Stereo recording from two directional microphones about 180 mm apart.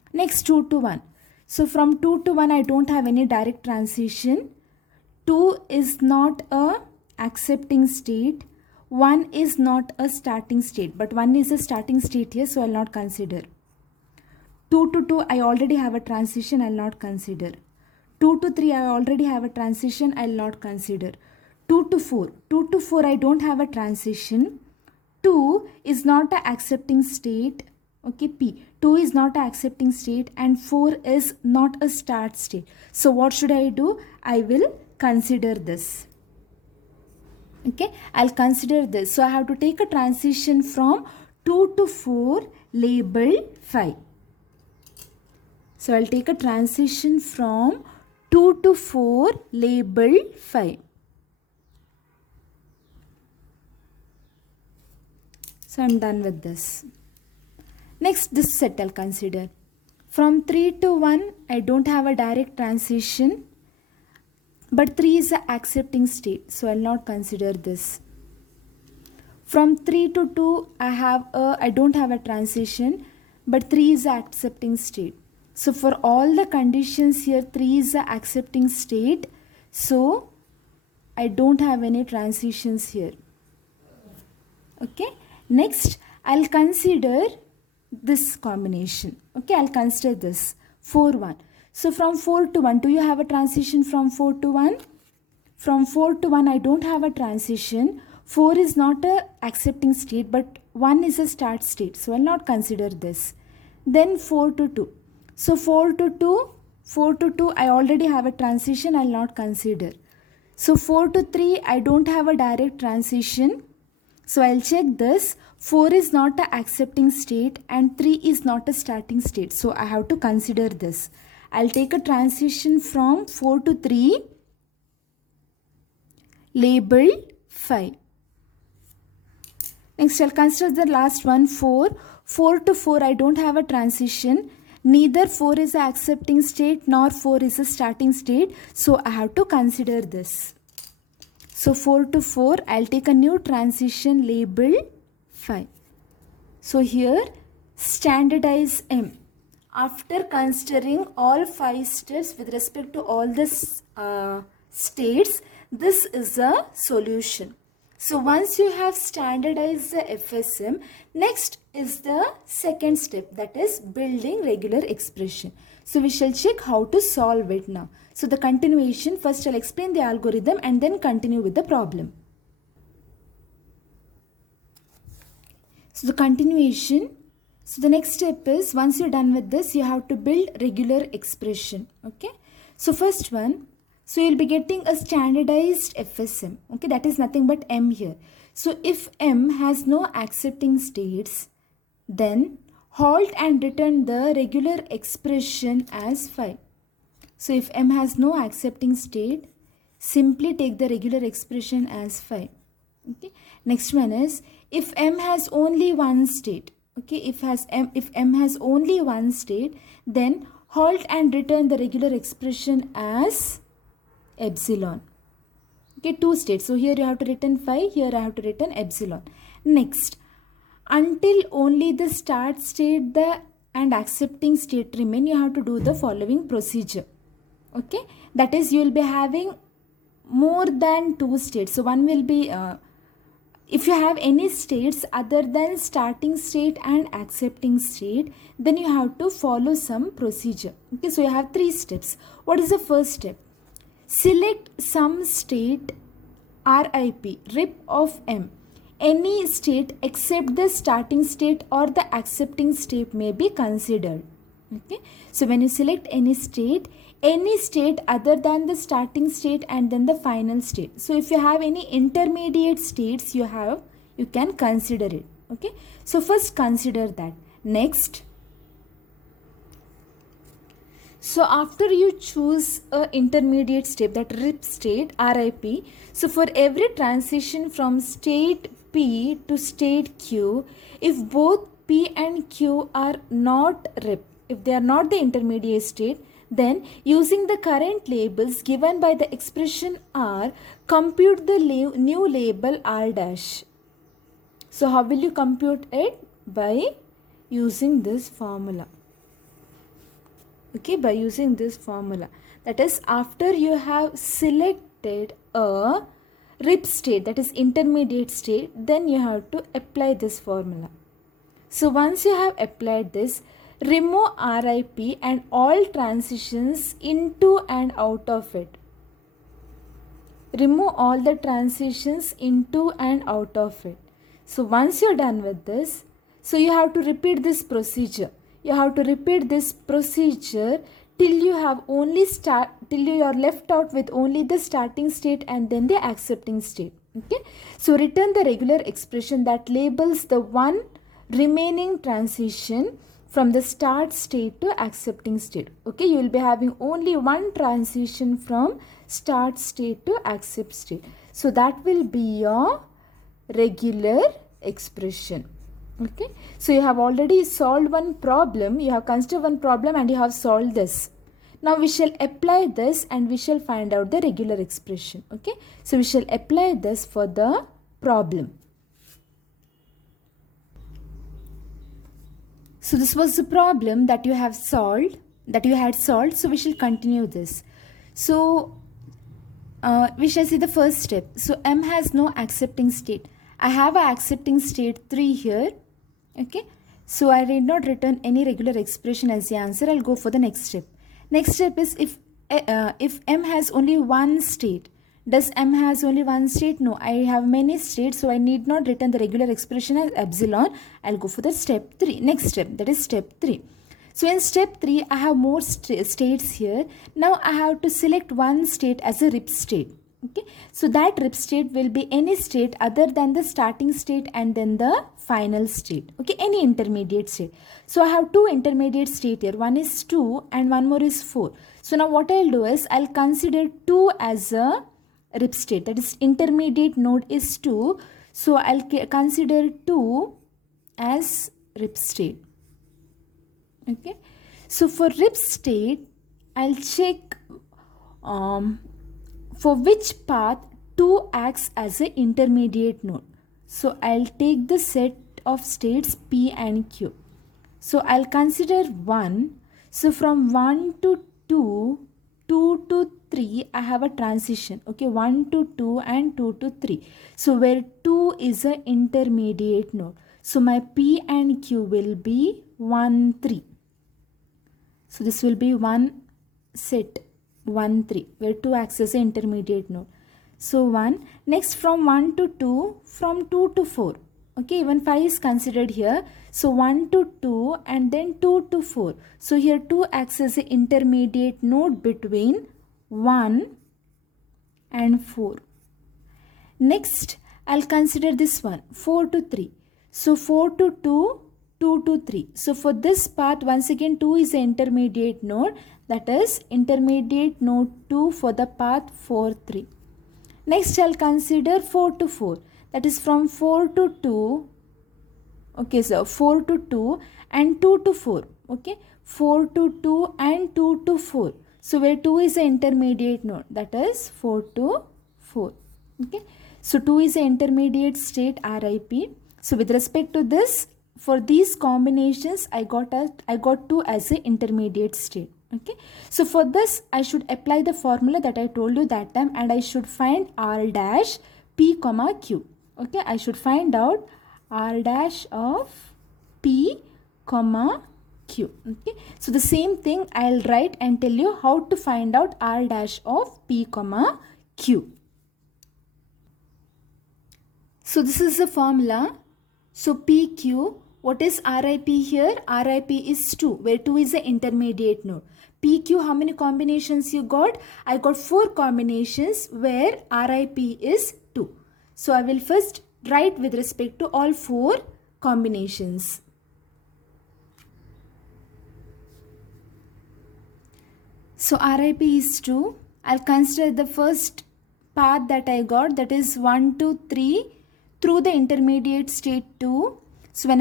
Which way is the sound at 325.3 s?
25° left (ahead or behind).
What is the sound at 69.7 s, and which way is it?
A woman's voice, 40° left (ahead or behind).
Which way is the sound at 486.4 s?
35° left (ahead or behind).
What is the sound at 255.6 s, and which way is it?
A woman's voice, 35° left (ahead or behind).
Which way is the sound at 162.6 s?
45° left (ahead or behind).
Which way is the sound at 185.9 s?
40° left (ahead or behind).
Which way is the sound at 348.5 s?
20° left (ahead or behind).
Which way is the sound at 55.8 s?
70° left (ahead or behind).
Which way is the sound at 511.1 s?
35° left (ahead or behind).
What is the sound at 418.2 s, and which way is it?
A woman's voice, 30° left (ahead or behind).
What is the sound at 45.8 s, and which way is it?
A woman's voice, 65° left (ahead or behind).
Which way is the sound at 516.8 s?
30° left (ahead or behind).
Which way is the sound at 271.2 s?
35° left (ahead or behind).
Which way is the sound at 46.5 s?
65° left (ahead or behind).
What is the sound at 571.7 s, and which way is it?
A woman's voice, 55° left (ahead or behind).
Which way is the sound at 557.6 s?
40° left (ahead or behind).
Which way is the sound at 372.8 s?
35° left (ahead or behind).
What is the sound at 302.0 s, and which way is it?
A woman's voice, 45° left (ahead or behind).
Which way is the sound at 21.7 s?
45° left (ahead or behind).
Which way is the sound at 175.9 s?
35° left (ahead or behind).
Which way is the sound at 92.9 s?
40° left (ahead or behind).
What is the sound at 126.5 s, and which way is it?
A woman's voice, 65° left (ahead or behind).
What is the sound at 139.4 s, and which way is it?
Speech, 60° left (ahead or behind).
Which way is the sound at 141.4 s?
45° left (ahead or behind).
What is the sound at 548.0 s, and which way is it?
A woman's voice, 40° left (ahead or behind).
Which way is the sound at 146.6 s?
40° left (ahead or behind).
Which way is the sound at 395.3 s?
40° left (ahead or behind).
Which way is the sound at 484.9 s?
35° left (ahead or behind).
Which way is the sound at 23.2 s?
45° left (ahead or behind).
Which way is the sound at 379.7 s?
45° left (ahead or behind).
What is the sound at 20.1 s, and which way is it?
Speech, 65° left (ahead or behind).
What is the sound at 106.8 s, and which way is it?
A woman's voice, 55° left (ahead or behind).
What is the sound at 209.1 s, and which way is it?
A woman's voice, 35° left (ahead or behind).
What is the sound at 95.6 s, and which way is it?
A woman's voice, 35° left (ahead or behind).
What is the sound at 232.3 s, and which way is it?
A woman's voice, 35° left (ahead or behind).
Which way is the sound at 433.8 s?
35° left (ahead or behind).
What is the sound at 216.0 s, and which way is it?
A woman's voice, 30° left (ahead or behind).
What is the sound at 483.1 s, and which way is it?
A woman's voice, 35° left (ahead or behind).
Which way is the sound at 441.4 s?
35° left (ahead or behind).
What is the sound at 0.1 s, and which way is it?
A woman's voice, 40° left (ahead or behind).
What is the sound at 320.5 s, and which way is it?
A woman's voice, 25° left (ahead or behind).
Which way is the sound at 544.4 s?
35° left (ahead or behind).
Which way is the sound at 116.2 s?
55° left (ahead or behind).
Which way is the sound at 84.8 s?
40° left (ahead or behind).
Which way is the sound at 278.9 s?
35° left (ahead or behind).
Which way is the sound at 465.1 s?
35° left (ahead or behind).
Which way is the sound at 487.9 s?
35° left (ahead or behind).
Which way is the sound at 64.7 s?
45° left (ahead or behind).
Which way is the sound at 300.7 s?
40° left (ahead or behind).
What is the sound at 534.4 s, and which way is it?
A woman's voice, 35° left (ahead or behind).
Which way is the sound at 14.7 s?
45° left (ahead or behind).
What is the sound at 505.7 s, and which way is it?
Speech, 35° left (ahead or behind).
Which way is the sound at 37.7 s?
40° left (ahead or behind).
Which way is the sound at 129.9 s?
65° left (ahead or behind).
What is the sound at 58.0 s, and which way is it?
A woman's voice, 45° left (ahead or behind).